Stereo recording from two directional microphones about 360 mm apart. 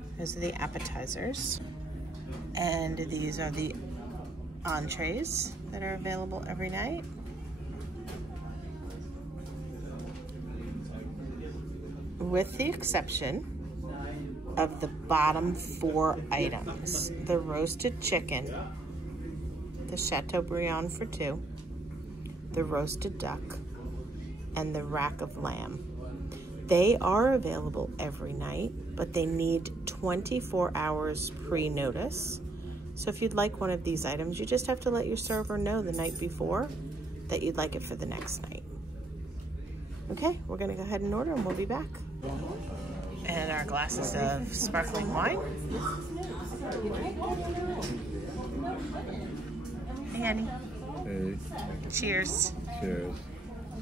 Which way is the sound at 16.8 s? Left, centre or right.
Right.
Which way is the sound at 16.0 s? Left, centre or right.
Centre.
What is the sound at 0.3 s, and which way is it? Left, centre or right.
A woman's voice, centre.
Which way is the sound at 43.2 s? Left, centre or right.
Centre.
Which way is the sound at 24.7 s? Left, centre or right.
Centre.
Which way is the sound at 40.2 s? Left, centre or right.
Centre.